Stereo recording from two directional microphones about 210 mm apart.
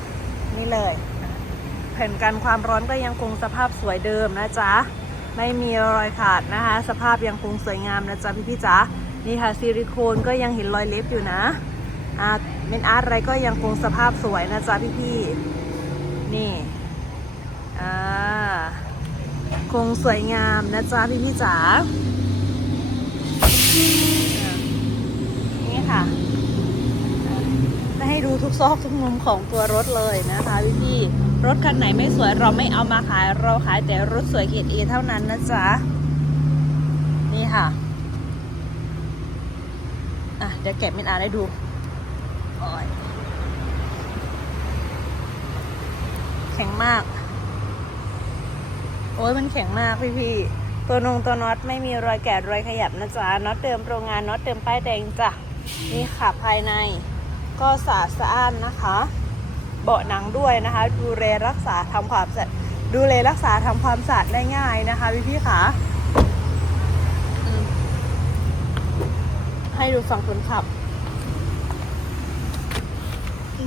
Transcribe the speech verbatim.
นี่เลยแผ่นกันความร้อนก็ยังคงสภาพสวยเดิมนะจ๊ะไม่มีรอยขาดนะคะสภาพยังคงสวยงามนะจ๊ะพี่พี่จ๋านี่ค่ะซิลิโคนก็ยังเห็นรอยเล็บอยู่นะอ่าเมนอาร์ตอะไรก็ยังคงสภาพสวยนะจ๊ะพี่พี่นี่อ่าคงสวยงามนะจ๊ะพี่พี่จ๋านี่ค่ะจะให้ดูทุกซอกทุกมุมของตัวรถเลยนะคะพี่พี่รถคันไหนไม่สวยเราไม่เอามาขายเราขายแต่รถสวยเกรด เอ เท่านั้นนะจ๊ะนี่ค่ะอ่ะเดี๋ยวแกะเมนอาร์ได้ดูแข็งมากโอ้ยมันแข็งมากพี่พี่ตัวนงตัวน็อตไม่มีรอยแกะรอยขยับนะจ๊ะน็อตเติมโรงงานน็อตเติมป้ายแดงจ้ะนี่ค่ะภายในก็สะอาดสะอ้านนะคะเบาะหนังด้วยนะคะดูแลรักษาทำความสะอาดดูแลรักษาทำความสะอาดได้ง่ายนะคะพี่พี่ค่ะให้ดูฝั่งคนขับจ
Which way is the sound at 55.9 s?
15° left (ahead or behind).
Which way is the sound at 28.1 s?
15° left (ahead or behind).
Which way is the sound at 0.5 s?
15° left (ahead or behind).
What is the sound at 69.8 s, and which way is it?
Speech, 20° left (ahead or behind).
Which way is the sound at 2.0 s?
10° left (ahead or behind).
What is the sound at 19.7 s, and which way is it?
A woman's voice, 10° left (ahead or behind).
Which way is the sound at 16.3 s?
10° left (ahead or behind).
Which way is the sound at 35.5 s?
15° left (ahead or behind).